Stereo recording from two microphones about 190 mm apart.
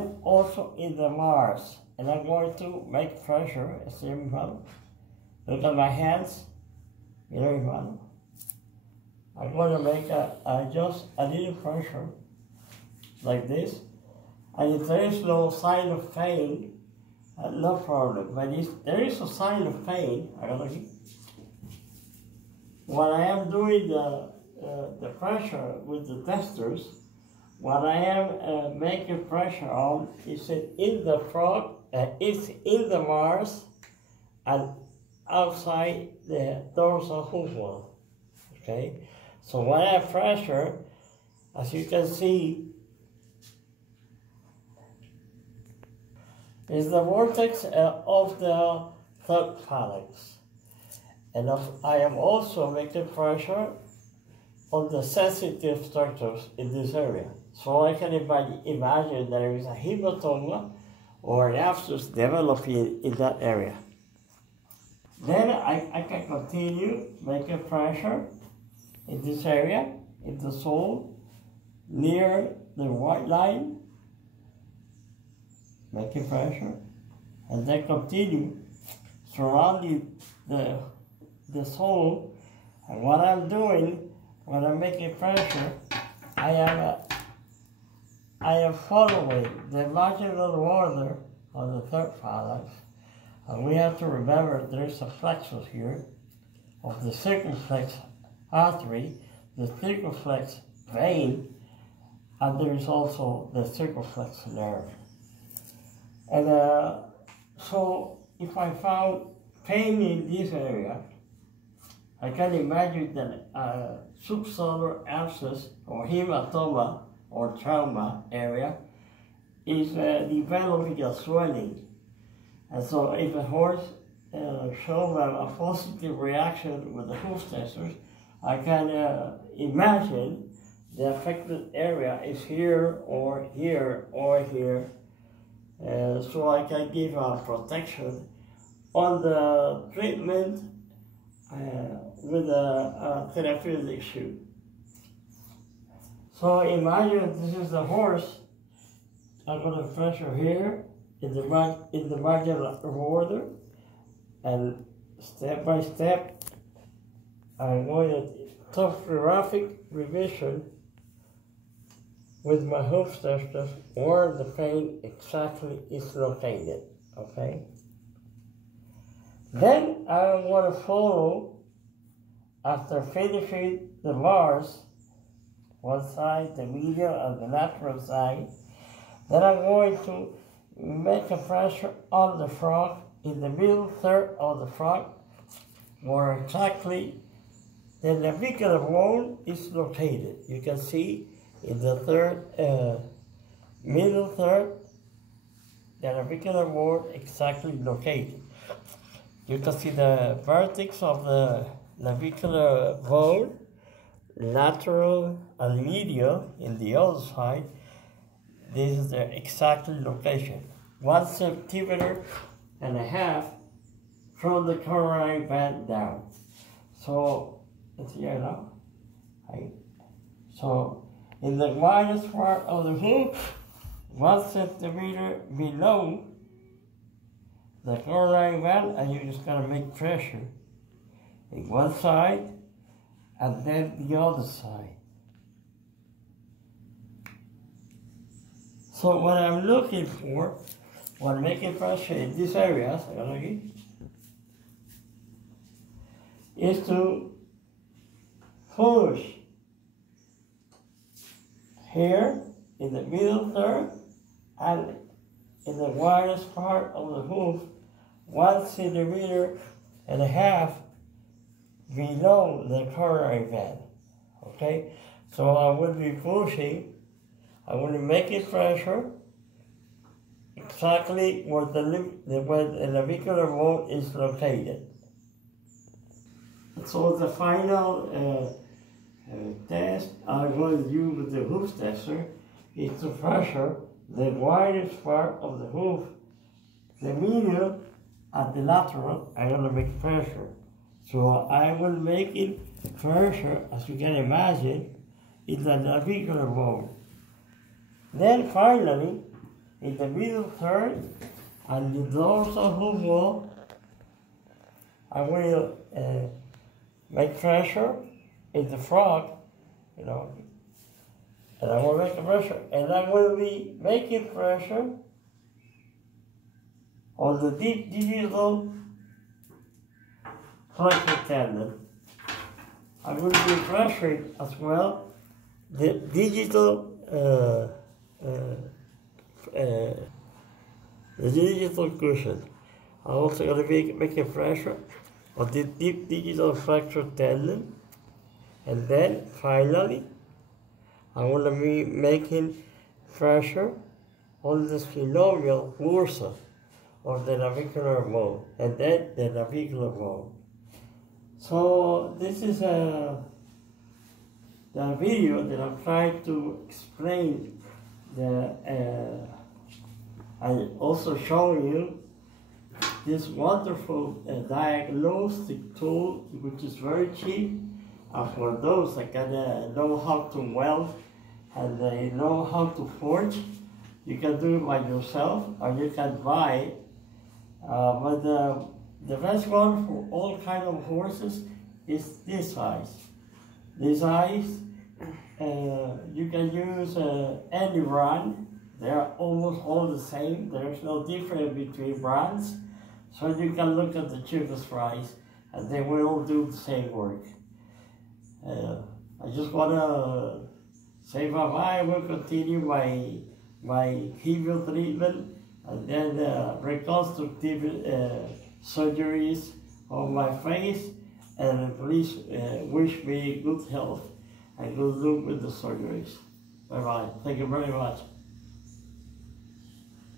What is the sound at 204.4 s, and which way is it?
Speech, 55° right (ahead or behind).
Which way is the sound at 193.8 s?
40° right (ahead or behind).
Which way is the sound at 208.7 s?
65° right (ahead or behind).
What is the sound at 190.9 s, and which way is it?
Speech, 50° right (ahead or behind).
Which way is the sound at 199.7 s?
65° right (ahead or behind).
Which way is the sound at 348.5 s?
40° right (ahead or behind).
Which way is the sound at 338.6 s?
60° right (ahead or behind).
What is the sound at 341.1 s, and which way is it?
Speech, 60° right (ahead or behind).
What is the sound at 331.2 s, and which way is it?
A man's voice, 60° right (ahead or behind).